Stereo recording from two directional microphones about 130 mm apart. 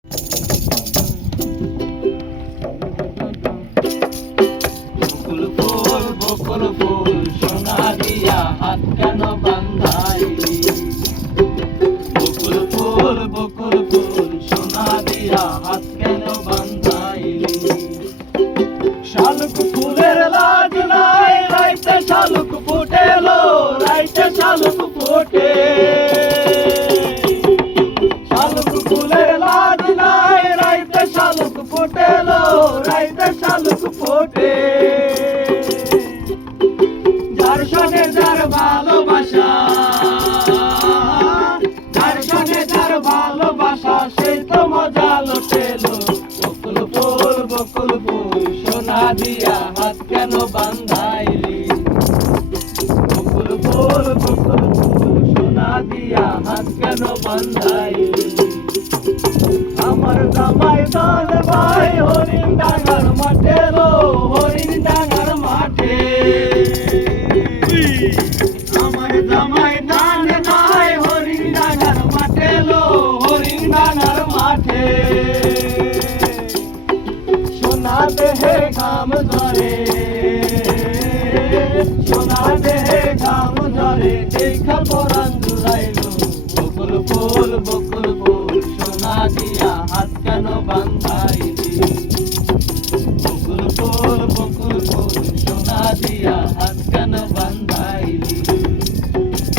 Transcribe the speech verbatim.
বকুল ফুল বকুল ফুল সোনা দিয়া হাত কেন বাঁধাইলি বকুল ফুল বকুল ফুল সোনা দিয়া হাত কেন বাঁধাইলি শালুক ফুলের লাজ নাই রাইতে শালুক ফুটেলো রাইতে শালুক ফুটে শালুক ফুলের লাজ নাই রাইতে শালুক ফুটেলো রাইতে শালুক ফুটে যার সঙ্গে যার ভালোবাসা যার সঙ্গে যার ভালোবাসা সেই তো মজা লুটেলো বকুল ফুল বকুল ফুল সোনা দিয়া হাত কেন বাঁধাইলি বকুল ফুল বকুল ফুল সোনা দিয়া হাত কেন বাঁধাইলি আমার জামাই দান ভাই হরিণ ডাঙ্গার মাঠে লো হরিণ ডাঙ্গার মাঠে আমার জামাই দান ভাই হরিণ ডাঙ্গার মাঠে লো হরিণ ডাঙ্গার মাঠে সোনা দেহে ঘাম ঝরে সোনা দেহে ঘাম ঝরে দেখা পরাণ জুড়াইলো বকুল ফুল বকুল ফুল সোনা দিয়া হাত কেন বাঁধাইলি বকুল ফুল বকুল ফুল সোনা দিয়া হাত কেন বাঁধাইলি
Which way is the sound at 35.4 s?
30° left (ahead or behind).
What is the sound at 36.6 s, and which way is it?
Music, 45° left (ahead or behind).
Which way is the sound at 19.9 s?
40° left (ahead or behind).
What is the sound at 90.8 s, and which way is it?
Music, 35° left (ahead or behind).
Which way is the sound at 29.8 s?
40° left (ahead or behind).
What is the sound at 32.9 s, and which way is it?
Music, 25° left (ahead or behind).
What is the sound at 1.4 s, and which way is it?
Music, 40° left (ahead or behind).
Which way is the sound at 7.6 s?
45° left (ahead or behind).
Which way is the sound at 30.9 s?
40° left (ahead or behind).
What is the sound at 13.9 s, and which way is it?
Music, 40° left (ahead or behind).